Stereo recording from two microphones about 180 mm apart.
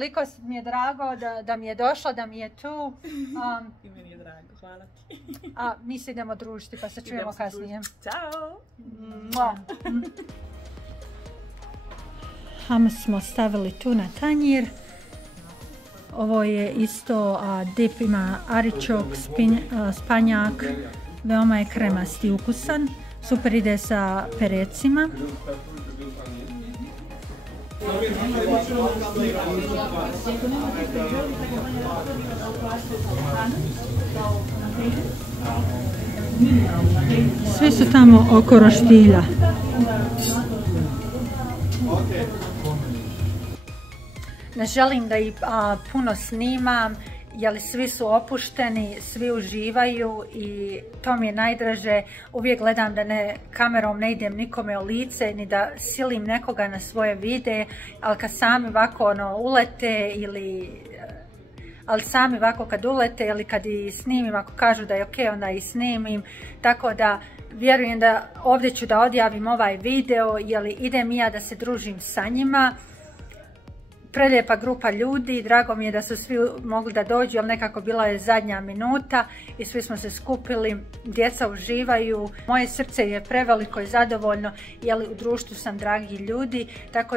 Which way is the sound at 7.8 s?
15° left (ahead or behind).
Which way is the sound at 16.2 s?
Centre (ahead or behind).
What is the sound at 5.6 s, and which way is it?
Speech, centre (ahead or behind).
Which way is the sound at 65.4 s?
10° left (ahead or behind).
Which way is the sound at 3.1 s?
20° left (ahead or behind).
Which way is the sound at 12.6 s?
Centre (ahead or behind).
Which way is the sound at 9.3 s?
Centre (ahead or behind).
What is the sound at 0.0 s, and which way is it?
Speech, centre (ahead or behind).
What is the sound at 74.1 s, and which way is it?
A woman's voice, 10° left (ahead or behind).